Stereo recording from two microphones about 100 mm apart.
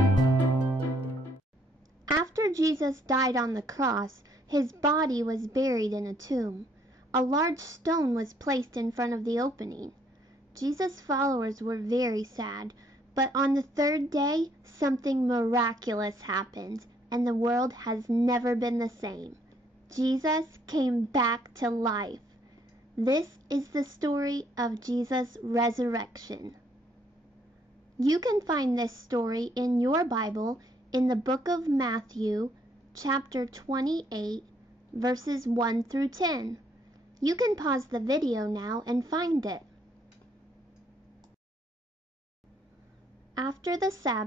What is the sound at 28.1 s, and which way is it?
Speech, 40° right (ahead or behind).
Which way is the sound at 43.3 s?
40° right (ahead or behind).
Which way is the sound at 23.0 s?
40° right (ahead or behind).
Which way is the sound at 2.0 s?
35° right (ahead or behind).